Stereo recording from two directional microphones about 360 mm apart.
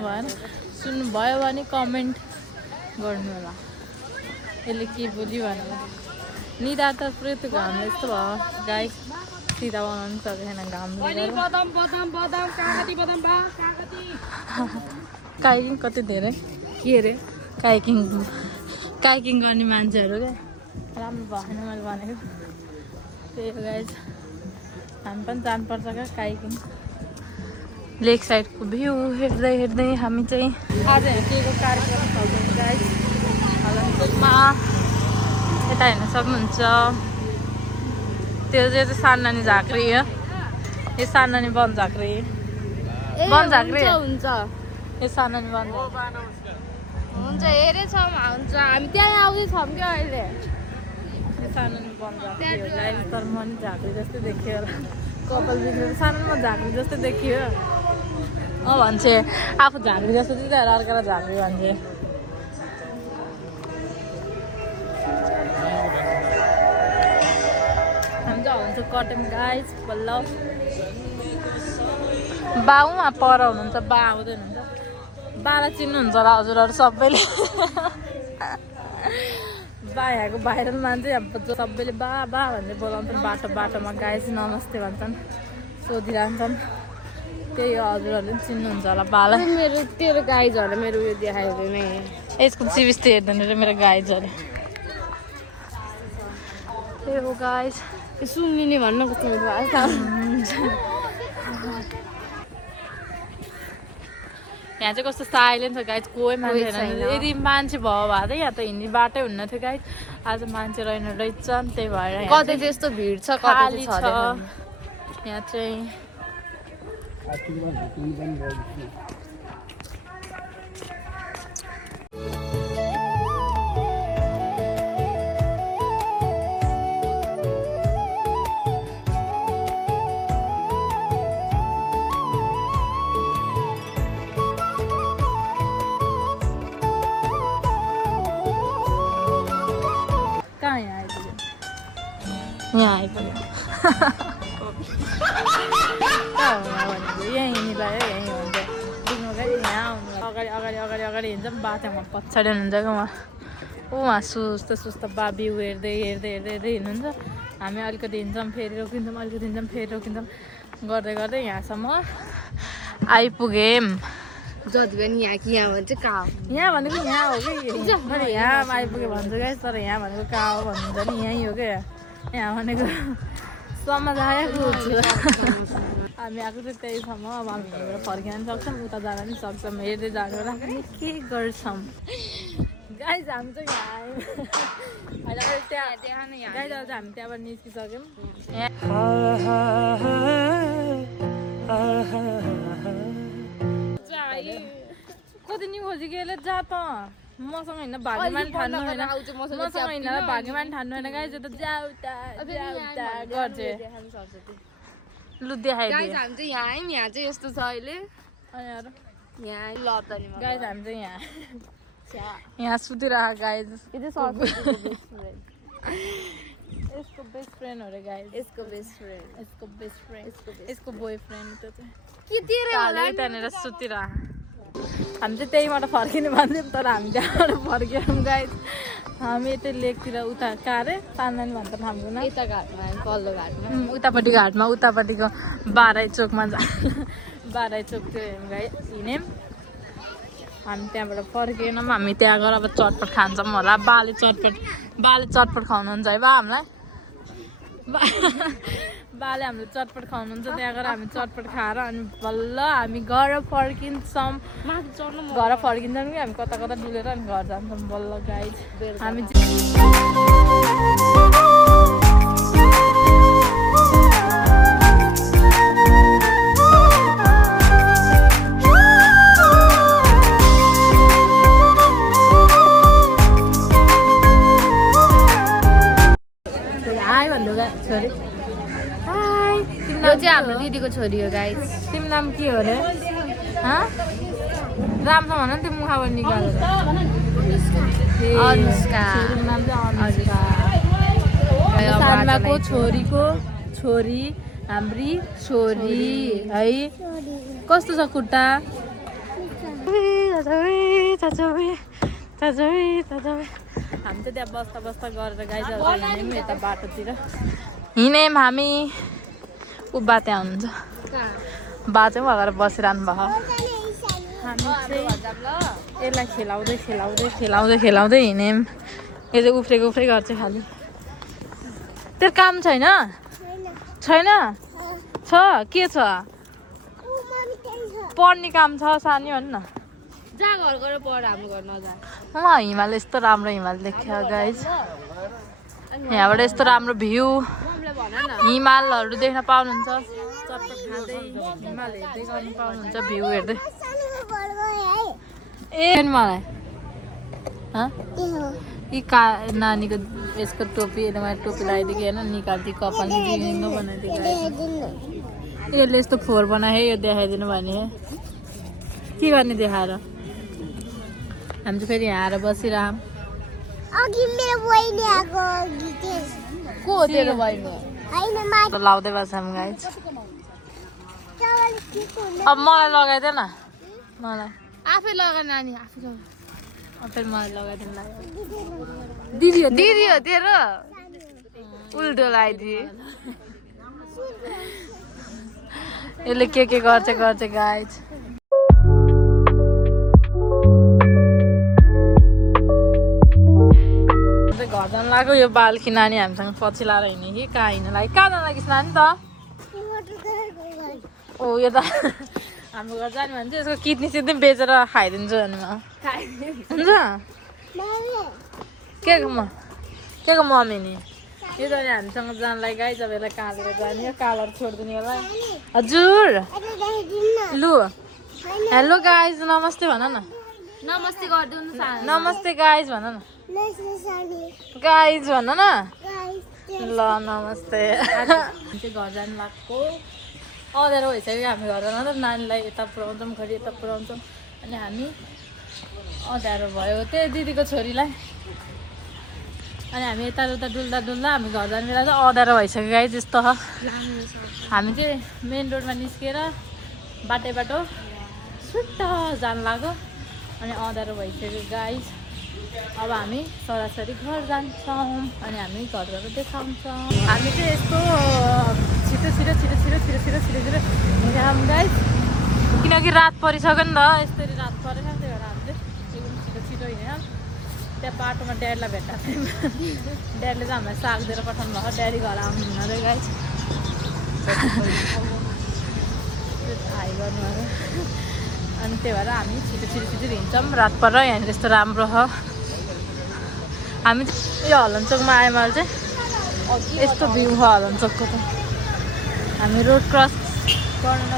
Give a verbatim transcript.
भएन सुन्नुभयो भने कमेन्ट गर्नु होला यसले के बोल्यो भनेर निदा त पुरै त घामले यस्तो भयो गाइस सिधा बनाउनु सकेन घामले बदाम बदाम बदाम कागती बदाम बा कागती काइकिङ कति धेरै के रे काइकिङ काइकिङ गर्ने मान्छेहरू क्या राम्रो भएन मैले भनेको त्यही हो गाइस हामी पनि जानुपर्छ क्या काइकिङ लेक साइडको भ्यू हेर्दै हेर्दै हामी चाहिँ आज केको कार्यक्रम चल्दैछ गाइस हलनपुरमा यता हेर्न सक्नुहुन्छ त्यो चाहिँ साननानी झाँक्री हो यो साननानी वन झाँक्री वन झाँक्री हुन्छ यो साननानी वन हुन्छ हेरेछौँ हुन्छ हामी त्यहाँ आउँदैछौँ क्या अहिले यो साननानी वन झाँक्री हो गाइस तर म नि झाँक्री जस्तै देखियो होला कपाल बिग्रेर सानोमा झाँक्री जस्तै देखियो अँ भन्छे आफू झाँक्री जस्तो चाहिँ अर्कालाई झाँक्री भन्छे हामी चाहिँ हुन्छ कटन गाइस बल्ल बाउमा पर हुनुहुन्छ बा आउँदै हुनुहुन्छ बालाई चिन्नुहुन्छ होला हजुरहरू सबैले बा यहाँको भाइरल मान्छे सबैले बा बा भन्दै बोलाउँछन् बाटो बाटोमा गाइस नमस्ते भन्छन् सोधिरहन्छन् त्यही हो हजुरहरूले पनि चिन्नुहुन्छ होला बालाई मेरो तेरो गाई झरे मेरो उयो देखायो भने यसको चिबिस्ती हेर्दैन र मेरो गाई झरे त्यही हो गाइस सुन्ने भन्न कस्तो यहाँ चाहिँ कस्तो साइलेन्ट छ गाइस कोही मान्छे छैन यदि मान्छे भयो भए त यहाँ त हिँड्ने बाटै हुन्न थियो गाइस आज मान्छे रहेन रहेछन् त्यही भएर कतै चाहिँ यस्तो भिड छ खाली छ यहाँ चाहिँ यहाँ आइपुग्यो यहीँ हिँडिलायो यहीँ हुन्छ पुग्नु गाडी यहाँ आउनु अगाडि अगाडि अगाडि अगाडि हिँड्छ बाटोमा पछाडि हुनुहुन्छ क्या उहाँ ऊ उहाँ सुस्त सुस्त बा बिउ हेर्दै हेर्दै हेर्दै हेर्दै हिँड्नुहुन्छ हामी अलिकति हिँड्छौँ फेरि रोकिन्छौँ अलिकति हिँड्छौँ फेरि रोकिन्छौँ गर्दै गर्दै यहाँसम्म आइपुगेँ जति पनि यहाँ कि यहाँ भन्छ कहाँ यहाँ भनेको यहाँ हो कि मैले यहाँ आइपुगेँ भन्छु क्या तर यहाँ भनेको कहाँ हो भन्नुहुन्छ नि यहीँ हो क्या यहाँ भनेको समझ आएको हामी आएको चाहिँ त्यहीसम्म अब हामी यहाँबाट फर्किन पनि सक्छौँ उता जान पनि सक्छौँ हेर्दै जानु होला के गर्छौँ गाइस हामी चाहिँ यहाँ आयौँ अहिले त्यहाँ त्यहाँ नै गाइस अहिले हामी त्यहाँबाट निस्किसक्यौँ कति नि खोजिकेले जा त मसँग हिँड्न भाग्यमान ठान्नु होइन मसँग हिँड्न भाग्यमान ठान्नु होइन गाइस त जाऊ त जाऊ त गर्छ लु देखाइदियो गाइस हामी चाहिँ यहाँ आयौँ यहाँ चाहिँ यस्तो छ अहिले यहाँ ल त नि गाइस हामी चाहिँ यहाँ यहाँ सुतिरहेको गाइस यसको बेस्ट फ्रेन्ड हो रे गाइस यसको बेस्ट फ्रेन्ड यसको बेस्ट फ्रेन्ड यसको बोय फ्रेन्ड त के तेरे होला त्यहाँनिर सुतिरह हामी चाहिँ त्यहीबाट फर्किने भन्थ्यौँ तर हामी त्यहाँबाट फर्क्यौँ गाइस हामी यतै लेकतिर उता कारे साननानी भन्छ हाम्रो न यता घाटमा पल्लो घाटमा उतापट्टि घाटमा उतापट्टिको बाराई चोकमा जा बाराई चोक त्यो गाइस हिँड्यौँ हामी त्यहाँबाट फर्केनौँ हामी त्यहाँ गएर अब चटपट खान्छौँ होला बाले चटपट बाले चटपट खुवाउनुहुन्छ है बा हामीलाई बाले हामीले चटपट खाउनुहुन्छ त्यहाँ गएर हामी चटपट खाएर अनि बल्ल हामी घर फर्किन्छौँ घर फर्किन्छौँ कि हामी कता कता डुलेर अनि घर जान्छौँ बल्ल गाइज हामी छोरी हाय यो चाहिँ हाम्रो दिदीको छोरी हो गाइस तिम्रो नाम के हो रे हाँ रामसँग भन त्यो मुखाबाट निकालेर अनुष्का छोरीको नाम चाहिँ अनुष्का सानमाको छोरीको छोरी हाम्री छोरी है कस्तो छ खुट्टा हामी चाहिँ त्यहाँ बस्दा बस्दा गरेर गाइजहरू हिँड्यौँ यता बाटोतिर हिँड्यौँ हामी ऊ बा त्यहाँ हुनुहुन्छ बा चाहिँ अगाडि बसिरहनु भयो हामी चाहिँ यसलाई खेलाउँदै खेलाउँदै खेलाउँदै खेलाउँदै हिँड्यौँ यो चाहिँ उफ्रेको उफ्रै गर्छ खालि तेरो काम छैन छैन छ के छ पढ्ने काम छ सानी भन् न जा घर गएर पढ हाम्रो घर नजा म हिमाल यस्तो राम्रो हिमाल देख्यो गाइज यहाँबाट यस्तो राम्रो भ्यू हिमालहरू देख्न पाउनुहुन्छ चटपट खाँदै हिमाल हेर्दै गर्नु पाउनुहुन्छ भ्यू हेर्दै ए मलाई यी का नानीको यसको टोपी मैले टोपी लगाइदिएको होइन निकाल्थेँ कपालले जिङ्गो बनाइदिएको यसले यस्तो फोहोर बनाए यो देखाइदिनु भने के गर्ने देखाएर हामी चाहिँ फेरि यहाँ आएर बसिरहँ को तेरो बहिनी लाउँदै बस्छौँ गाइज अब मलाई लगाइदेन मलाई आफै लगा नानी आफै लगा फेरि मलाई लगाइदिनु दिदी हो दिदी हो तेरो उल्टो लगाइदिए यसले के के गर्छ गर्छ गाइज घर जानु लाग्यो यो बाल्की नानी हामीसँग पछि लाएर हिँड्ने कि कहाँ हिँड्नु लागि कहाँ जानु लागिस् नानी त ओ यो त हाम्रो घर जाने भने चाहिँ यसको किडनी सिधै बेचेर खाइदिन्छु अनि म हुन्छ के को म के को मम्मी नि यो त हामीसँग जानु लागि गाई जब यसलाई कालेर जाने कालर छोडिदिने यसलाई हजुर लु हेलो गाइज नमस्ते भन न नमस्ते गरिदिनु नमस्ते गाइज भन न गाइज भन न ल नमस्ते चाहिँ घर जानु लाग्यो अँध्यारो भइसक्यो हामी घर जानु त नानीलाई यता पुऱ्याउँछौँ घरि यता पुऱ्याउँछौँ अनि हामी अँध्यारो भयो त्यही दिदीको छोरीलाई अनि हामी यता उता डुल्दा डुल्दा हामी घर जाने बेला चाहिँ अँध्यारो भइसक्यो गाइज यस्तो छ हामी चाहिँ मेन रोडमा निस्केर बाटै बाटो सुट्ट जानु लाग्यो अनि अँध्यारो भइसक्यो गाइज अब हामी सरासरी घर जान्छौँ अनि हामी घर घर देखाउँछौँ हामी चाहिँ यस्तो छिटो छिटो छिटो छिटो छिटो छिटो छिटो छिटो हिँड्छौँ गाइज किनकि रात परिसक्यो नि त यस्तरी रात परेन त्यही भएर हामी चाहिँ एकदम छिटो छिटो हिँड्यौँ त्यहाँ बाटोमा ड्याडीलाई भेट्टा थियौँ ड्याडीले चाहिँ हामीलाई साग दिएर पठाउनु भयो ड्याडी घर आउनु हुँदै गाइज हाई गर्नु अनि त्यही भएर हामी छिटो छिटो छिटो हिँड्छौँ रात परेर यहाँनिर यस्तो राम्रो छ हामी यो हलनचोकमा आएमा चाहिँ यस्तो भ्यू छ हलनचोकको त हामी रोड क्रस गर्न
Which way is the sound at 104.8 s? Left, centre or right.
Centre.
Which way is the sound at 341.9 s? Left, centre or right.
Right.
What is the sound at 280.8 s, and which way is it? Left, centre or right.
A woman's voice, centre.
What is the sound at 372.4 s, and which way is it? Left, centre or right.
A woman's voice, centre.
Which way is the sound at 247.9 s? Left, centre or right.
Centre.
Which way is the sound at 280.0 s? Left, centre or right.
Centre.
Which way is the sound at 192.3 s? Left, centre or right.
Right.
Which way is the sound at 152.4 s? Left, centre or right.
Centre.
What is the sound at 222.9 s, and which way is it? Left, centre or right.
Speech, centre.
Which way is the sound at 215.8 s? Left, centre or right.
Centre.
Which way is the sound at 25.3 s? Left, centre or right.
Centre.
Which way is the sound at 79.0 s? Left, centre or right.
Left.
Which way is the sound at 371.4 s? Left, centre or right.
Left.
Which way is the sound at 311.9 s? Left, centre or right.
Centre.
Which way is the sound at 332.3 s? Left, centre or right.
Centre.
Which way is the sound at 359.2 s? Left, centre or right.
Centre.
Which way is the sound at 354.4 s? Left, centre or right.
Centre.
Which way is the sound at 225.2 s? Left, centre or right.
Centre.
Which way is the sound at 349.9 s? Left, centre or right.
Centre.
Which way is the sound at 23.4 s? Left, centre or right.
Centre.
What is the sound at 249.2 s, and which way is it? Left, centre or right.
Speech, centre.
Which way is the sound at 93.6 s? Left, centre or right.
Centre.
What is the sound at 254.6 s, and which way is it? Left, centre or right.
Speech, centre.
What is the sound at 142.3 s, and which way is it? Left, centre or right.
Music, centre.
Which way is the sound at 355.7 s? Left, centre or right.
Centre.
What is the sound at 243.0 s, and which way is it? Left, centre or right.
Speech, centre.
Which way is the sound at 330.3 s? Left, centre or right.
Right.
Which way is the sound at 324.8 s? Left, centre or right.
Centre.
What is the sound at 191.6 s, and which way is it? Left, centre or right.
Music, centre.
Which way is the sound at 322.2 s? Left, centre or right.
Centre.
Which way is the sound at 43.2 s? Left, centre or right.
Centre.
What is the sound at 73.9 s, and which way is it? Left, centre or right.
A woman's voice, left.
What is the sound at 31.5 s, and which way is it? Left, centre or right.
Speech, right.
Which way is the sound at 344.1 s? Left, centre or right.
Centre.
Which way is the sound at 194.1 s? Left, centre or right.
Centre.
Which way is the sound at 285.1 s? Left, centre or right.
Centre.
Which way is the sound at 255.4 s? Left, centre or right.
Centre.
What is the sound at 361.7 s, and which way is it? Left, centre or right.
A woman's voice, centre.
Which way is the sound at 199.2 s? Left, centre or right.
Centre.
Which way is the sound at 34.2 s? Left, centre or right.
Centre.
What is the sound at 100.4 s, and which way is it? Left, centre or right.
A woman's voice, left.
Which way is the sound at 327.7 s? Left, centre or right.
Centre.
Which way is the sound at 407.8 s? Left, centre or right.
Centre.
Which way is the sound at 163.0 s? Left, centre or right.
Centre.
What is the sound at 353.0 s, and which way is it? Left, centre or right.
A child's voice, centre.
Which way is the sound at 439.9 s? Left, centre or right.
Centre.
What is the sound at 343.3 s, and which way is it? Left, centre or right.
A child's voice, centre.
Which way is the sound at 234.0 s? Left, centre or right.
Centre.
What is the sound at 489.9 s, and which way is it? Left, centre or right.
Speech, centre.